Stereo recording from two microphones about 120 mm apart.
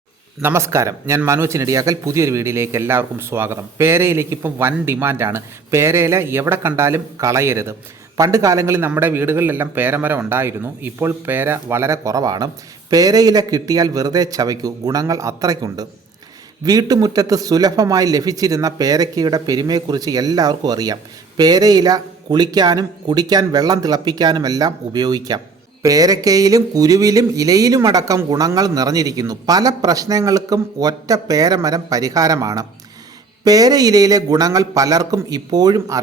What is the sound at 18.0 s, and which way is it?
Speech, 30° right (ahead or behind).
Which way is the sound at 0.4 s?
20° right (ahead or behind).